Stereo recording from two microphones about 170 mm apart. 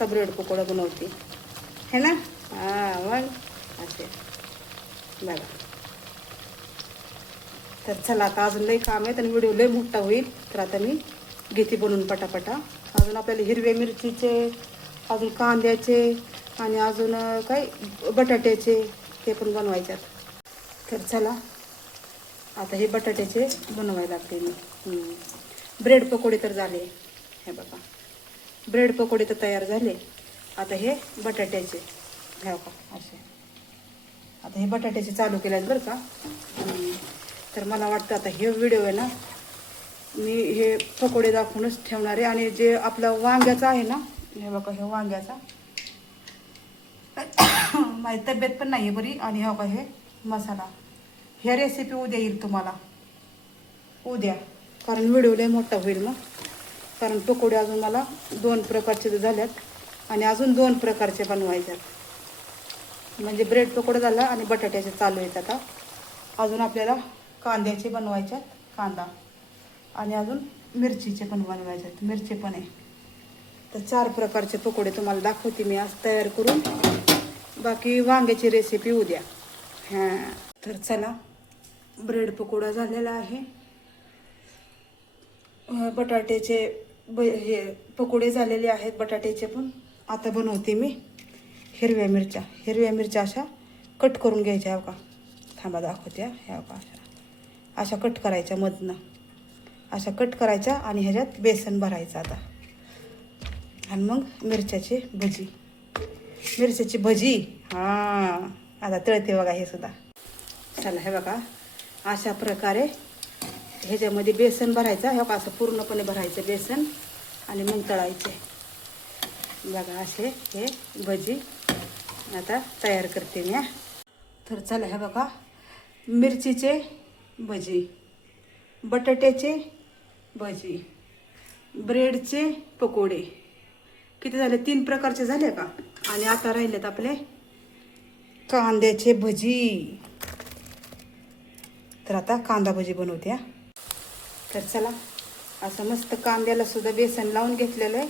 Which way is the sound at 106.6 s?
Centre (ahead or behind).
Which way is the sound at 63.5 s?
10° left (ahead or behind).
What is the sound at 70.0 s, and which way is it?
Speech, 10° left (ahead or behind).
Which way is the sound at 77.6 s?
10° left (ahead or behind).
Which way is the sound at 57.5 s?
15° left (ahead or behind).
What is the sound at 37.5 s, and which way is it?
Speech, 5° left (ahead or behind).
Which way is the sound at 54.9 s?
20° left (ahead or behind).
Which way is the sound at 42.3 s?
10° left (ahead or behind).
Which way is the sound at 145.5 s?
10° left (ahead or behind).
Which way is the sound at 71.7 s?
5° left (ahead or behind).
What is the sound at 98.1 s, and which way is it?
A woman's voice, 5° left (ahead or behind).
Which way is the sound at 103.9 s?
5° left (ahead or behind).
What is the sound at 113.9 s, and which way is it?
Speech, 10° left (ahead or behind).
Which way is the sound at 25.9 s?
5° left (ahead or behind).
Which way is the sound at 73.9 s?
20° left (ahead or behind).